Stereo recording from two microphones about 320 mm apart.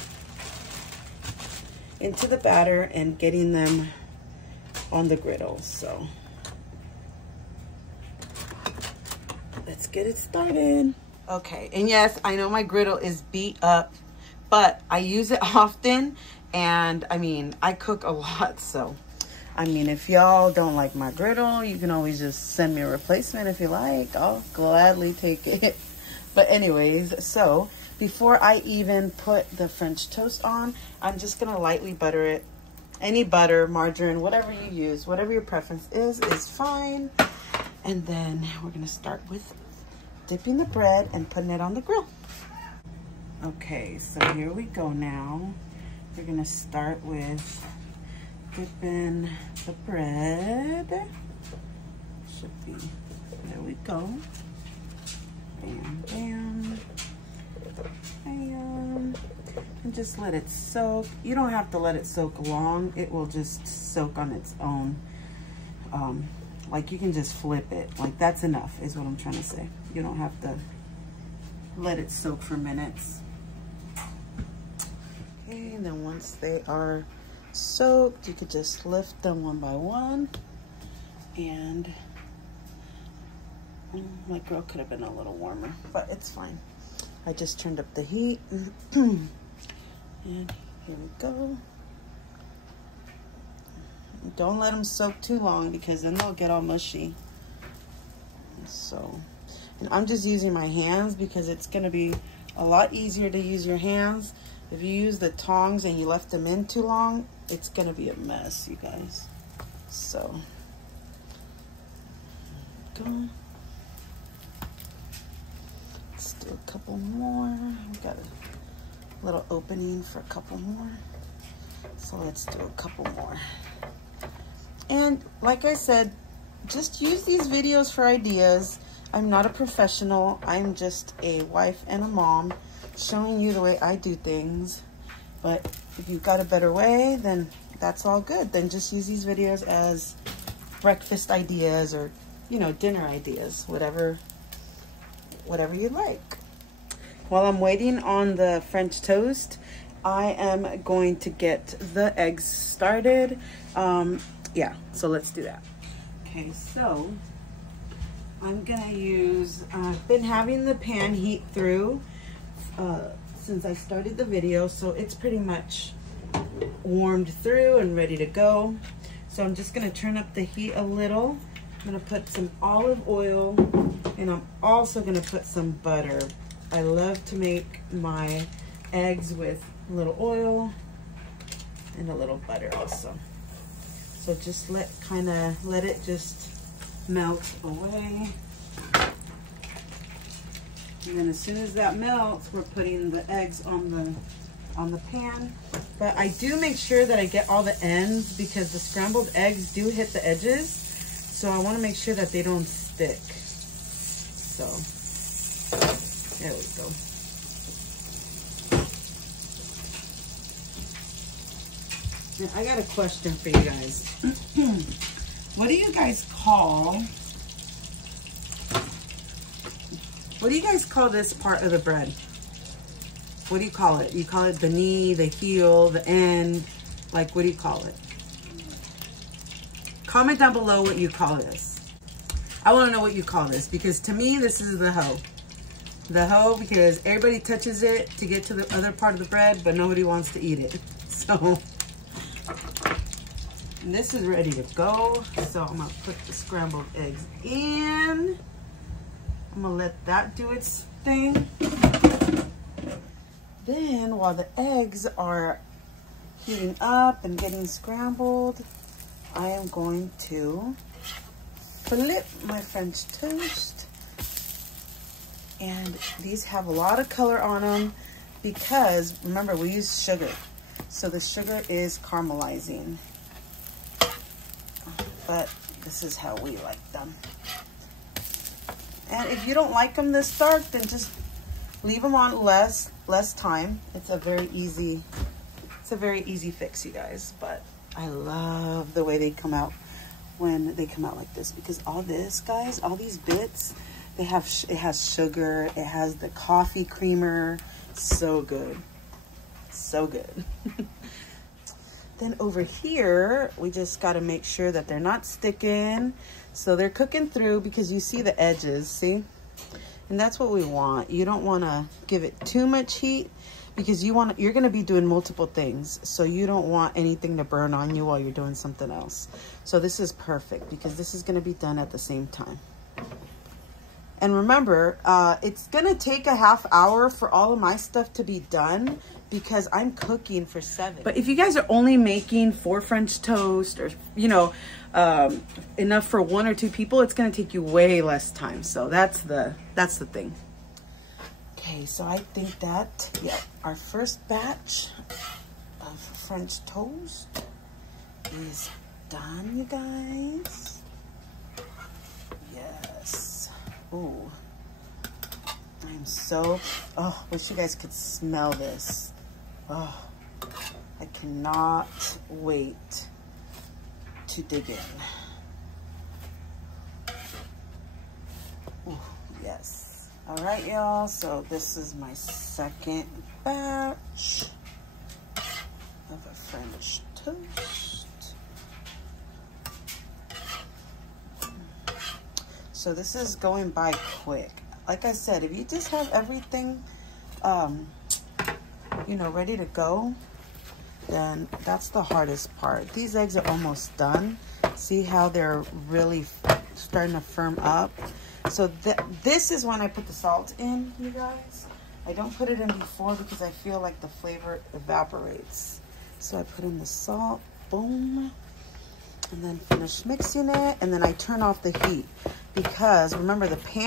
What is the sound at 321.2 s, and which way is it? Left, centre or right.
Speech, centre.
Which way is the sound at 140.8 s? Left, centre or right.
Centre.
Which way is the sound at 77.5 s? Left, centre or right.
Centre.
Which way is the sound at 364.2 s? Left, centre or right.
Centre.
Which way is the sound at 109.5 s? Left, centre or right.
Centre.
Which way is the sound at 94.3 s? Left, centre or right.
Centre.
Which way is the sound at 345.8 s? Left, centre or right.
Centre.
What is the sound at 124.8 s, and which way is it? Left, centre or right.
Speech, centre.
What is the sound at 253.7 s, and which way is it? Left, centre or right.
Speech, centre.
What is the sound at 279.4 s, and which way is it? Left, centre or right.
A woman's voice, centre.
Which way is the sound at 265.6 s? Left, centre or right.
Centre.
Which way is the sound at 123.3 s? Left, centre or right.
Centre.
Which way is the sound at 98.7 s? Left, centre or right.
Centre.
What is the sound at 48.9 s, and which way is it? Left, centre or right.
Speech, centre.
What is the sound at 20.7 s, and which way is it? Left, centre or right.
Speech, left.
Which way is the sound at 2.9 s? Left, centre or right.
Left.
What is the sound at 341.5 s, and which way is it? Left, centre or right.
Speech, centre.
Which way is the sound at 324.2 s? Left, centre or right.
Centre.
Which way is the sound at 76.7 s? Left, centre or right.
Left.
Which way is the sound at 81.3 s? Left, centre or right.
Centre.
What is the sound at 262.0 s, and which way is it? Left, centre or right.
Speech, centre.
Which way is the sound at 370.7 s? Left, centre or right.
Centre.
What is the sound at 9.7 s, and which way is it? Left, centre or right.
Speech, left.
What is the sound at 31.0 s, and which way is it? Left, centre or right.
A woman's voice, centre.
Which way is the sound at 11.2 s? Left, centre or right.
Centre.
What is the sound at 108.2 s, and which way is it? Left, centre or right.
Speech, centre.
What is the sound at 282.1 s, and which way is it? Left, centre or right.
A woman's voice, centre.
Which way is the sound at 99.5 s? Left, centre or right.
Centre.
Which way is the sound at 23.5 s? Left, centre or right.
Left.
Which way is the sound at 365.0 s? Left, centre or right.
Centre.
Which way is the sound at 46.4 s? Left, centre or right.
Centre.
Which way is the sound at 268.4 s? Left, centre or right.
Centre.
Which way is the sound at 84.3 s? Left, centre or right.
Centre.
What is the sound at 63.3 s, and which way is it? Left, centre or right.
A woman's voice, centre.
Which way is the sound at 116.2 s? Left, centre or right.
Centre.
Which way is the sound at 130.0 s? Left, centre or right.
Left.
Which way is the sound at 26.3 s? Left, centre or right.
Centre.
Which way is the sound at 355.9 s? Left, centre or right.
Centre.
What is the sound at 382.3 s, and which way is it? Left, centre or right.
Speech, centre.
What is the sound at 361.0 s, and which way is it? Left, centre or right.
Speech, centre.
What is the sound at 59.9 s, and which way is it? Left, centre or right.
A woman's voice, centre.